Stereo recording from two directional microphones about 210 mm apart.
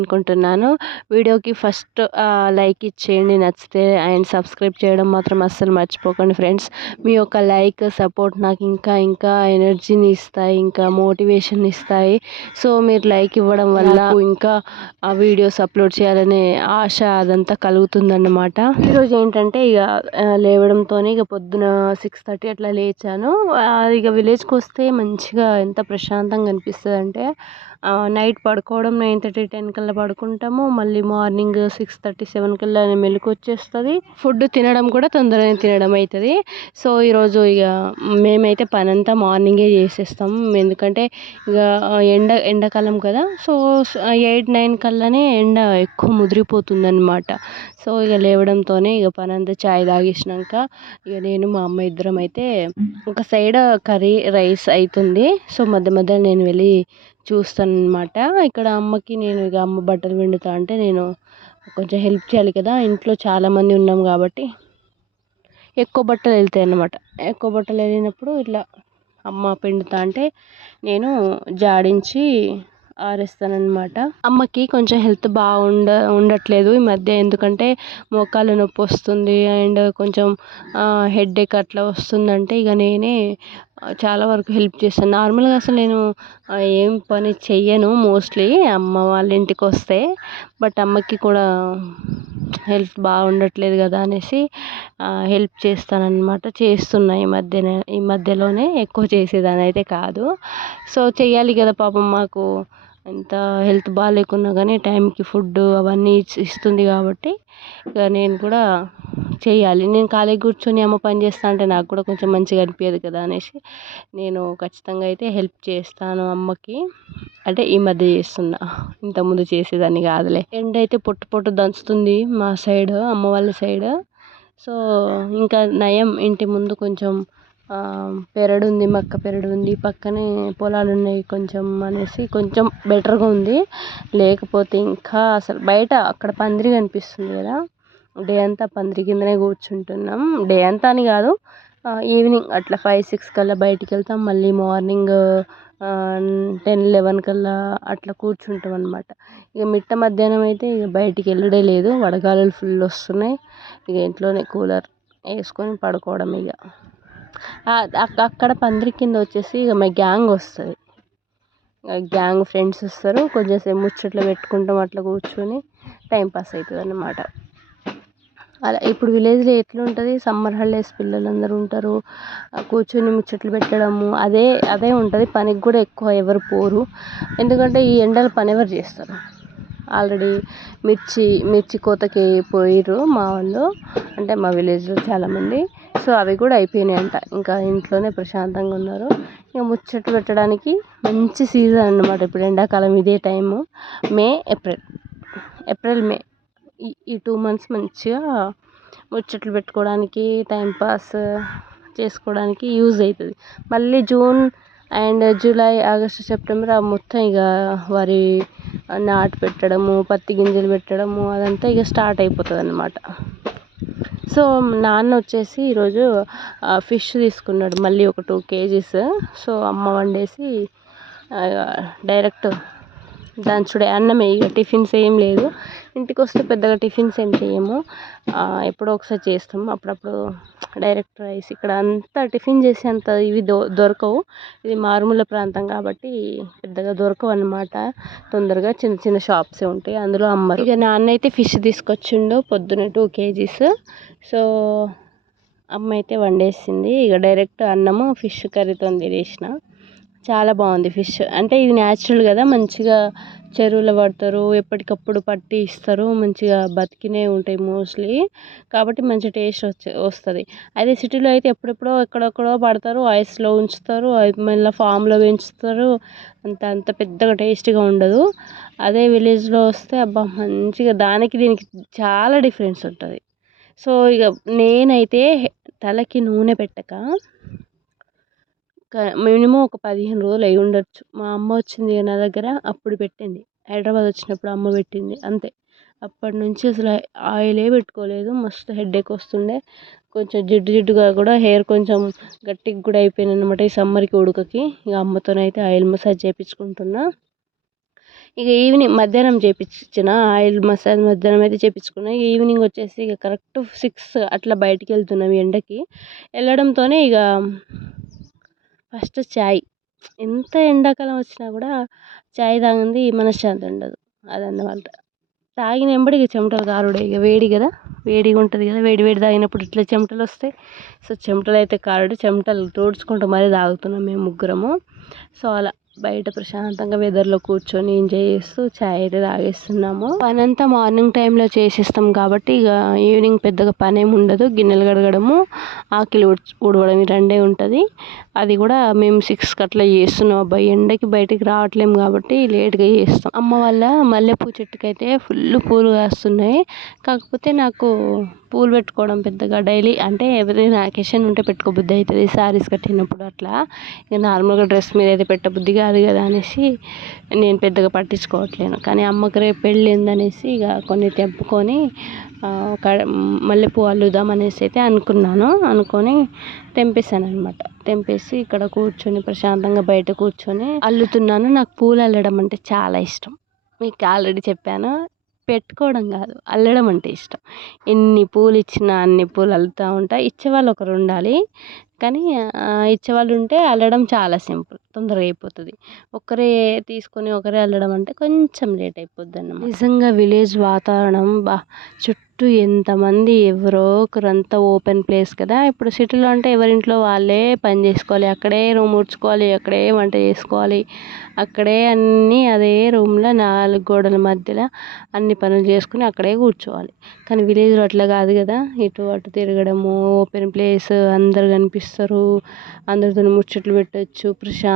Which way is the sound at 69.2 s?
35° right (ahead or behind).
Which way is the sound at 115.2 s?
35° right (ahead or behind).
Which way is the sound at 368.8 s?
40° right (ahead or behind).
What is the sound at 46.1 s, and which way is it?
Speech, 45° right (ahead or behind).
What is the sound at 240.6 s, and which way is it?
Speech, 35° right (ahead or behind).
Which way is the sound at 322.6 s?
25° right (ahead or behind).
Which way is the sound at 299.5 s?
35° right (ahead or behind).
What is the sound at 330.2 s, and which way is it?
Speech, 50° right (ahead or behind).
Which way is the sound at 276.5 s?
35° right (ahead or behind).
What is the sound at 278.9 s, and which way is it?
A woman's voice, 40° right (ahead or behind).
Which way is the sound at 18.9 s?
20° right (ahead or behind).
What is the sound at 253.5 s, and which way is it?
Speech, 25° right (ahead or behind).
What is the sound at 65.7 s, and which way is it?
Speech, 45° right (ahead or behind).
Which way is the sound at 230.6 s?
15° right (ahead or behind).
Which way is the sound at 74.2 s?
45° right (ahead or behind).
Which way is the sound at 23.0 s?
20° right (ahead or behind).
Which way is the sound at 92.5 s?
45° right (ahead or behind).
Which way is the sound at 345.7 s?
50° right (ahead or behind).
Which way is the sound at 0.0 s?
50° right (ahead or behind).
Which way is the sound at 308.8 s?
35° right (ahead or behind).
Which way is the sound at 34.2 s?
45° right (ahead or behind).